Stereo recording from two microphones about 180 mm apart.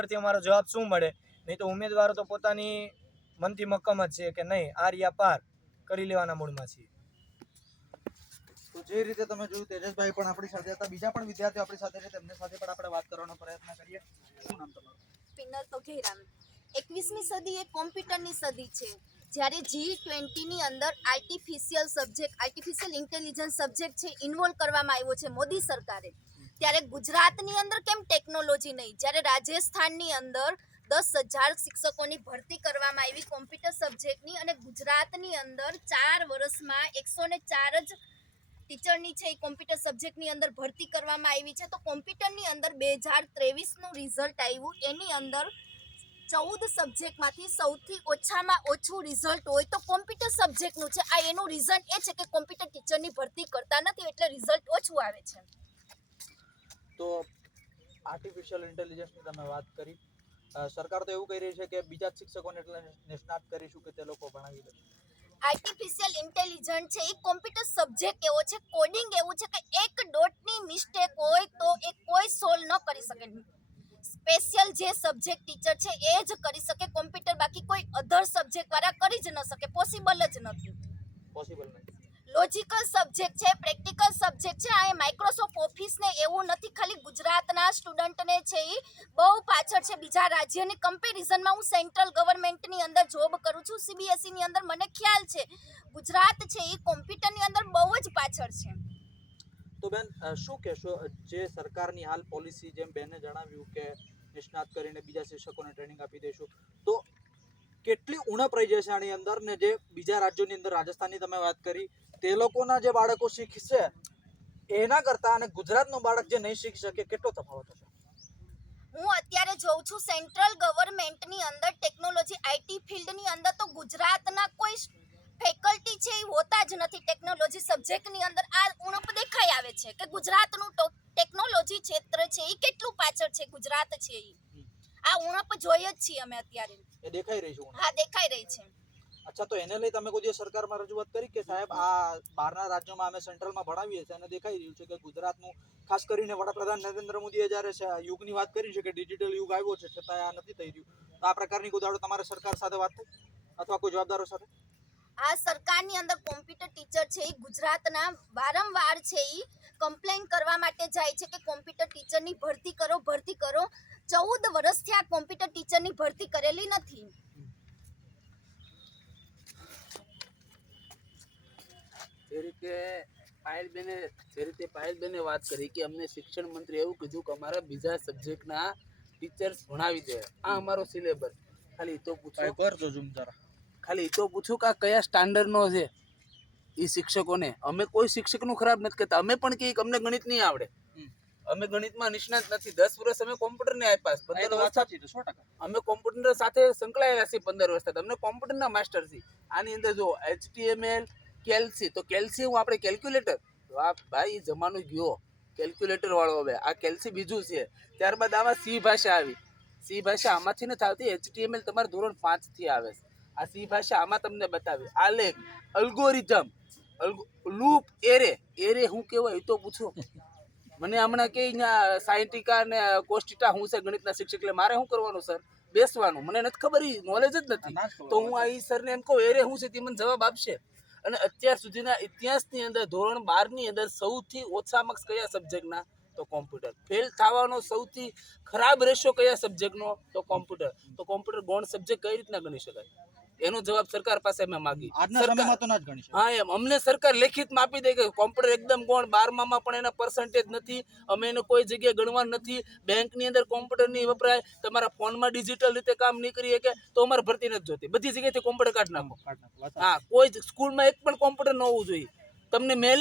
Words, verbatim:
પરથી અમારો જવાબ શું મળે, નહીં તો ઉમેદવારો તો પોતાની મનથી મક્કમ જ છે કે નહીં આ રહ્યા પાર કરી લેવાના મૂડમાં છીએ. તો જે રીતે તમે જોયું તેજસભાઈ પણ આપણી સાથે હતા, બીજા પણ વિદ્યાર્થીઓ આપણી સાથે છે, તેમની સાથે પણ આપણે વાત કરવાનો પ્રયત્ન કરીએ. શું નામ તમારું? પિનલ તોઘેરામ. એકવીસમી સદી એ કોમ્પ્યુટરની સદી છે. જ્યારે જી ટ્વેન્ટીની અંદર artificial subject artificial intelligence subject છે ઇન્વોલ્વ કરવામાં આવ્યો છે મોદી સરકારે, ત્યારે ગુજરાતની અંદર કેમ ટેકનોલોજી નહીં? જ્યારે રાજસ્થાનની અંદર દસ હજાર શિક્ષકોની ભરતી કરવામાં આવી કોમ્પ્યુટર સબ્જેક્ટની, અને ગુજરાતની અંદર ચાર વર્ષમાં એકસો ને ચાર જ ટીચરની છે એ કોમ્પ્યુટર સબ્જેક્ટની અંદર ભરતી કરવામાં આવી છે. તો કોમ્પ્યુટરની અંદર બે હજાર ત્રેવીસનું રિઝલ્ટ આવ્યું, એની અંદર ચૌદ સબ્જેક્ટમાંથી સૌથી ઓછામાં ઓછું રિઝલ્ટ હોય તો કોમ્પ્યુટર સબ્જેક્ટનું છે. આ એનું રીઝન એ છે કે કોમ્પ્યુટર ટીચરની ભરતી કરતા નથી એટલે રિઝલ્ટ ઓછું આવે છે. તો આર્ટિફિશિયલ ઇન્ટેલિજન્સની તમે વાત કરી, સરકાર તો એવું કહી રહી છે કે બીજા શિક્ષકોને એટલે નિષ્ણાત કરીશું કે તે લોકો ભણાવી દે. આર્ટિફિશિયલ ઇન્ટેલિજન્સ છે એ કોમ્પ્યુટર સબ્જેક્ટ એવો છે, કોડિંગ એવું છે કે એક ડોટની મિસ્ટેક હોય તો એ કોઈ સોલ્વ ન કરી શકે. સ્પેશિયલ જે સબ્જેક્ટ ટીચર છે એ જ કરી શકે કોમ્પ્યુટર, બાકી કોઈ અધર સબ્જેક્ટ વાળા કરી જ ન શકે, પોસિબલ જ નથી. પોસિબલ નથી. લોજિકલ સબ્જેક્ટ છે, પ્રેક્ટિકલ સબ્જેક્ટ છે. આ માઇક્રોસોફ્ટ ઓફિસને એવું નથી ખાલી ગુજરાતના સ્ટુડન્ટને છે એ બહુ પાછળ છે બીજા રાજ્યની કમ્પેરિઝનમાં. હું સેન્ટ્રલ ગવર્મેન્ટની અંદર જોબ કરું છું, સીબીએસઈની અંદર, મને ખ્યાલ છે ગુજરાત છે એ કોમ્પ્યુટરની અંદર બહુ જ પાછળ છે. તો બેન શું કહેશો, જે સરકારની હાલ પોલિસી જેમ બેને જણાવ્યું કે નિષ્ણાત કરીને બીજા શિક્ષકોને ટ્રેનિંગ આપી દઈશું, તો કેટલી ઉણપ રહી જશે આની અંદર? ને જે બીજા રાજ્યોની અંદર રાજસ્થાનની તમે વાત કરી, તે લોકોના જે બાળકો શીખશે એના કરતા અને ગુજરાતનું બાળક જે નહીં શીખી શકે કેટલો તફાવત હશે? હું અત્યારે જોઉં છું સેન્ટ્રલ ગવર્મેન્ટની અંદર ટેકનોલોજી આઈટી ફિલ્ડની અંદર તો ગુજરાતના કોઈ ફેકલ્ટી છે એ હોતા જ નથી ટેકનોલોજી સબ્જેક્ટની અંદર. આ ઉણપ દેખાઈ આવે છે કે ગુજરાતનું ટેકનોલોજી ક્ષેત્ર છે એ કેટલું પાછળ છે ગુજરાત છે એ. આ ઉણપ જોઈએ જ છીએ અમે અત્યારે. એ દેખાઈ રહી છે? હા, દેખાઈ રહી છે. અચ્છા, તો એને લઈ તમે કોઈ દિવસ સરકારમાં રજૂઆત કરી કે સાહેબ આ બહારના રાજ્યોમાં અમે સેન્ટ્રલમાં ભણાવીએ છીએ અને દેખાઈ રહ્યું છે કે ગુજરાતનું, ખાસ કરીને વડાપ્રધાન નરેન્દ્ર મોદીએ જ્યારે યુગની વાત કરી છે કે ડિજિટલ યુગ આવ્યો છે છતાં આ નથી થઈ રહ્યું, તો આ પ્રકારની કોઈ દાડો તમારે સરકાર સાથે વાત થઈ અથવા કોઈ જવાબદારો સાથે? આ સરકારની અંદર કોમ્પ્યુટર ટીચર છે એ ગુજરાતના વારંવાર છે એ કમ્પ્લેન કરવા માટે જાય છે કે કોમ્પ્યુટર ટીચરની ભરતી કરો ભરતી કરો. ચૌદ વર્ષથી આ કોમ્પ્યુટર ટીચરની ભરતી કરેલી નથી. જે રીતે પાયલબેને જે રીતે પાયલબેને વાત કરી કે અમને શિક્ષણ મંત્રી એવું કીધું કે અમારા બીજા સબ્જેક્ટના ટીચર્સ ભણાવી દે, આ અમારો સિલેબસ. ખાલી તો પૂછો કરજો ઝૂમ જરા ખાલી તો પૂછું કે આ કયા સ્ટાન્ડર્ડનો છે એ શિક્ષકોને. અમે કોઈ શિક્ષકનું ખરાબ નથી કહેતા, અમે પણ કહીએ કે અમને ગણિત નહીં આવડે, અમે ગણિતમાં નિષ્ણાત નથી. દસ વર્ષ અમે કોમ્પ્યુટરને આપ્યા, પંદર વર્ષ અમે કોમ્પ્યુટર સાથે સંકળાયેલા છીએ, પંદર વર્ષથી અમને કોમ્પ્યુટરના માસ્ટર છીએ. આની અંદર જો એચટીએમએલ કેલ્સી, તો કેલ્સી હું આપણે કેલ્ક્યુલેટર, તો આ ભાઈ જમાનો ગયો કેલ્ક્યુલેટર વાળો. હવે આ કેલ્સી બીજું છે. ત્યારબાદ આમાં સી ભાષા આવી. સી ભાષા આમાંથી નથી આવતી, એચટીએમએલ તમારે ધોરણ પાંચ થી આવે છે. આ સી ભાષા આમાં તમને બતાવી. આલેખ, અલ્ગોરિધમ, લૂપ, એરે. એરે શું કહેવાય એ તો પૂછો મને. હમણાં કે સાયન્ટિકા ને કોસ્ટિટા હું છે ગણિતના શિક્ષક, એટલે મારે શું કરવાનું સર? બેસવાનું. મને નથી ખબર, એ નોલેજ જ નથી. તો હું આ સરને એમ કહું એરે શું છે તે મને જવાબ આપશે. અને અત્યાર સુધીના ઇતિહાસની અંદર ધોરણ બાર ની અંદર સૌથી ઓછા માર્ક્સ કયા સબ્જેક્ટના? તો કોમ્પ્યુટર. ફેલ થવાનો સૌથી ખરાબ રેશિયો કયા સબ્જેક્ટનો? તો કોમ્પ્યુટર. તો કોમ્પ્યુટર ગૌણ સબ્જેક્ટ કઈ રીતના ગણી શકાય? એનો જવાબ સરકાર પાસે અમે માગી. હા, એમ અમને સરકાર લેખિતમાં આપી દે કે કોમ્પ્યુટર એકદમ ગૌણ, બારમામાં પણ એના પર્સન્ટેજ નથી, અમે એને કોઈ જગ્યાએ ગણવાનું નથી. બેંકની અંદર કોમ્પ્યુટર નહીં વપરાય, તમારા ફોનમાં ડિજિટલ રીતે કામ નહીં કરી શકે તો અમારે ભરતી નથી જોતી. બધી જગ્યાએથી કોમ્પ્યુટર કાઢી નાખો. હા, કોઈ સ્કૂલમાં એક પણ કોમ્પ્યુટર ન હોવું જોઈએ. તમને મેલ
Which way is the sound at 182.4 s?
90° right.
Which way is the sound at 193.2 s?
25° right (ahead or behind).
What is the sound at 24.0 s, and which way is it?
A woman's voice, 5° right (ahead or behind).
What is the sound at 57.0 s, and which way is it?
Speech, 30° right (ahead or behind).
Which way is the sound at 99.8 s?
30° right (ahead or behind).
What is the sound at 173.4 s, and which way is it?
Speech, 10° left (ahead or behind).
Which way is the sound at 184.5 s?
20° left (ahead or behind).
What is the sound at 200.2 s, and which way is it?
Speech, 20° right (ahead or behind).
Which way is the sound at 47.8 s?
15° left (ahead or behind).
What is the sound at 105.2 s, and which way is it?
Speech, 30° right (ahead or behind).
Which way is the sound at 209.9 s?
Centre (ahead or behind).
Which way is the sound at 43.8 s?
5° left (ahead or behind).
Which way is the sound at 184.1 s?
5° right (ahead or behind).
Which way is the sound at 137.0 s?
30° right (ahead or behind).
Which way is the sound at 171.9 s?
20° left (ahead or behind).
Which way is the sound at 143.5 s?
20° right (ahead or behind).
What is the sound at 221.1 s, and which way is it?
Speech, 5° right (ahead or behind).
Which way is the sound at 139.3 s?
25° right (ahead or behind).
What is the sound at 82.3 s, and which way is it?
A woman's voice, 5° right (ahead or behind).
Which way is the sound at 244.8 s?
50° right (ahead or behind).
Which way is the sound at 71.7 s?
5° right (ahead or behind).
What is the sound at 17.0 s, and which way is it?
A child's voice, 5° right (ahead or behind).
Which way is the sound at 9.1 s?
30° right (ahead or behind).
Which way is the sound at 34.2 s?
60° right (ahead or behind).